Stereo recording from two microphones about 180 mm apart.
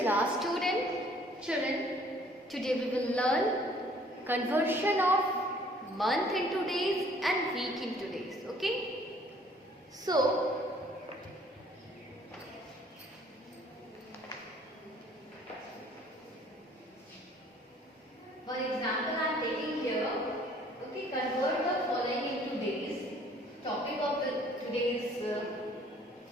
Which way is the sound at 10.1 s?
20° right (ahead or behind).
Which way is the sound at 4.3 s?
10° right (ahead or behind).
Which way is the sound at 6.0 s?
Centre (ahead or behind).